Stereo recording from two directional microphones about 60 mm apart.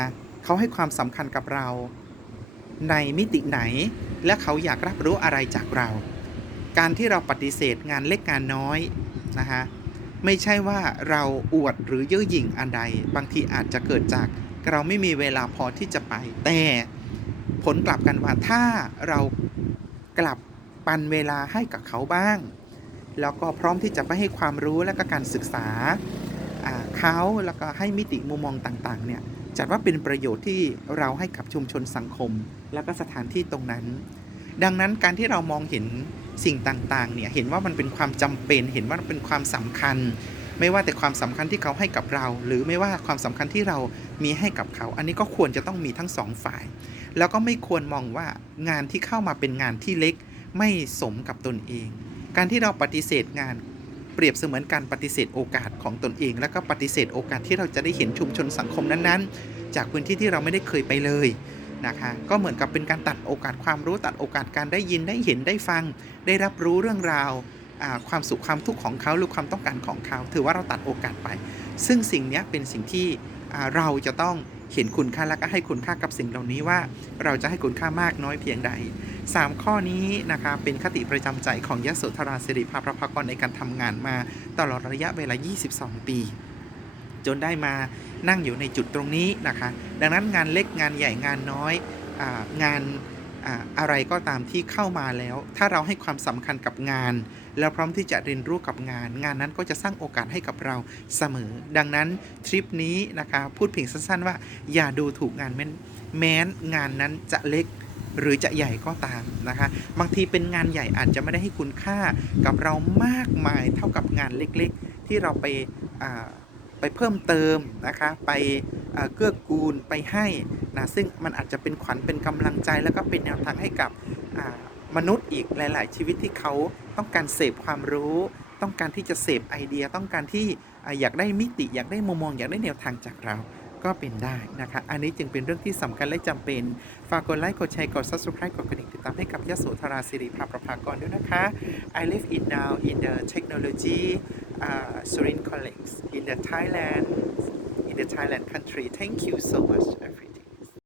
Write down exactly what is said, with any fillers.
เขาให้ความสำคัญกับเราในมิติไหนและเขาอยากรับรู้อะไรจากเราการที่เราปฏิเสธงานเล็กงานน้อยนะคะไม่ใช่ว่าเราอวดหรือเย่อหยิ่งอันใดบางทีอาจจะเกิดจากเราไม่มีเวลาพอที่จะไปแต่ผลกลับกันว่าถ้าเรากลับปันเวลาให้กับเขาบ้างแล้วก็พร้อมที่จะไปให้ความรู้และก็การศึกษาเขาแล้วก็ให้มิติมุมมองต่างๆเนี่ยจัดว่าเป็นประโยชน์ที่เราให้กับชุมชนสังคมและก็สถานที่ตรงนั้นดังนั้นการที่เรามองเห็นสิ่งต่างๆเนี่ยเห็นว่ามันเป็นความจำเป็นเห็นว่ามันเป็นความสำคัญไม่ว่าแต่ความสำคัญที่เขาให้กับเราหรือไม่ว่าความสำคัญที่เรามีให้กับเขาอันนี้ก็ควรจะต้องมีทั้งสองฝ่ายแล้วก็ไม่ควรมองว่างานที่เข้ามาเป็นงานที่เล็กไม่สมกับตนเองการที่เราปฏิเสธงานเปรียบเสมือนการปฏิเสธโอกาสของตนเองแล้วก็ปฏิเสธโอกาสที่เราจะได้เห็นชุมชนสังคมนั้นๆจากพื้นที่ที่เราไม่ได้เคยไปเลยนะคะก็เหมือนกับเป็นการตัดโอกาสความรู้ตัดโอกาสการได้ยินได้เห็นได้ฟังได้รับรู้เรื่องราวความสุขความทุกข์ของเขาหรือความต้องการของเขาถือว่าเราตัดโอกาสไปซึ่งสิ่งนี้เป็นสิ่งที่เราจะต้องเห็นคุณค่าและก็ให้คุณค่ากับสิ่งเหล่านี้ว่าเราจะให้คุณค่ามากน้อยเพียงใดสามข้อนี้นะคะเป็นคติประจำใจของยโสธราสิริภาประภากรในการทำงานมาตลอดระยะเวลายี่สิบสองปีจนได้มานั่งอยู่ในจุดตรงนี้นะคะดังนั้นงานเล็กงานใหญ่งานน้อยอ่างานอ่าอะไรก็ตามที่เข้ามาแล้วถ้าเราให้ความสำคัญกับงานแล้วพร้อมที่จะเรียนรู้กับงานงานนั้นก็จะสร้างโอกาสให้กับเราเสมอดังนั้นทริปนี้นะคะพูดเพียงสั้นๆว่าอย่าดูถูกงานแม้แม้งานนั้นจะเล็กหรือจะใหญ่ก็ตามนะคะบางทีเป็นงานใหญ่อาจจะไม่ได้ให้คุณค่ากับเรามากมายเท่ากับงานเล็กๆที่เราไปอ่าไปเพิ่มเติมนะคะไปเกื้อกูลไปให้นะซึ่งมันอาจจะเป็นขวัญเป็นกำลังใจแล้วก็เป็นแนวทางให้กับมนุษย์อีกหลายๆชีวิตที่เขาต้องการเสพความรู้ต้องการที่จะเสพไอเดียต้องการที่อยากได้มิติอยากได้มุมมองอยากได้แนวทางจากเราก็เป็นได้นะคะอันนี้จึงเป็นเรื่องที่สำคัญและจำเป็นฝากกดไลค์กดแชร์กด ซับสไครบ์ กดกระดิ่งติดตามให้กับยโสธราสิริภาประภากรด้วยนะคะ I live in now in the technology uh, Surin College in the Thailand in the Thailand country. Thank you so much everything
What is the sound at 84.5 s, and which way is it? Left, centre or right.
Speech, left.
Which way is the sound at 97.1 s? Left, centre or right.
Left.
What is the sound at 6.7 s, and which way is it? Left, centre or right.
Speech, left.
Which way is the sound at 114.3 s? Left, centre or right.
Left.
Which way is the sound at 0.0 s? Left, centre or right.
Left.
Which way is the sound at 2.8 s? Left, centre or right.
Left.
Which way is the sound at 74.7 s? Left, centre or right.
Left.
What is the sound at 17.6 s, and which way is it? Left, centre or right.
Speech, left.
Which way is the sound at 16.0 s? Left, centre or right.
Left.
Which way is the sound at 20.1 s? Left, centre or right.
Left.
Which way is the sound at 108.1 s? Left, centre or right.
Left.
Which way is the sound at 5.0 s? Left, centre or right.
Left.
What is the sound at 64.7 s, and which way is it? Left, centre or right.
Speech, left.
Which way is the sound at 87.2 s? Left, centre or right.
Left.